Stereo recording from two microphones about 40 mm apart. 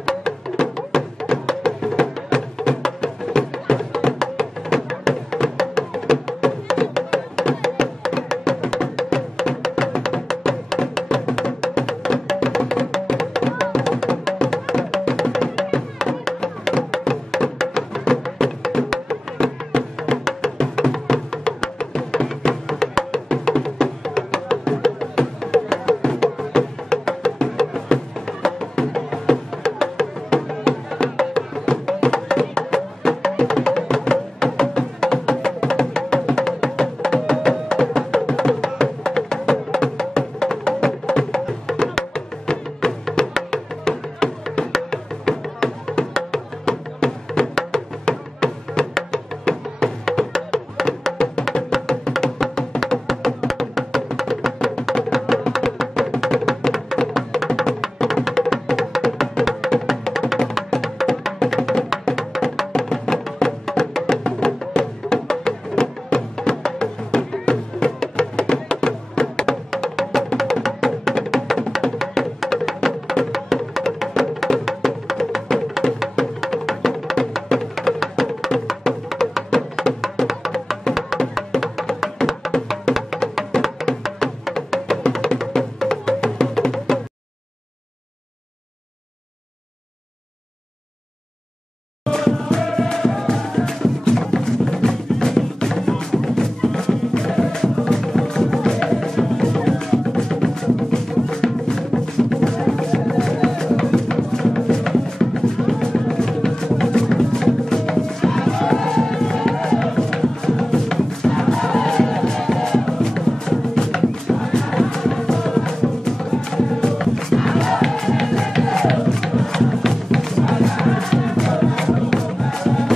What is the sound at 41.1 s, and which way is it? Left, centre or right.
Music, centre.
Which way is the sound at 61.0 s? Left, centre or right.
Centre.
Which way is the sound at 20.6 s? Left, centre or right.
Centre.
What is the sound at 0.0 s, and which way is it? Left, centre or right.
Music, centre.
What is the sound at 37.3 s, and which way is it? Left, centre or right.
Music, centre.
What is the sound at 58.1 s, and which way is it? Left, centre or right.
Music, centre.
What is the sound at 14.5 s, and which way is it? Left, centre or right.
Music, centre.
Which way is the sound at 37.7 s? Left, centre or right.
Left.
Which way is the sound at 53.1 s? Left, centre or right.
Centre.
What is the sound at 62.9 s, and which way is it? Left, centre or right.
Music, centre.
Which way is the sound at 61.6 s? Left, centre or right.
Centre.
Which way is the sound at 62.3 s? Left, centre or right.
Centre.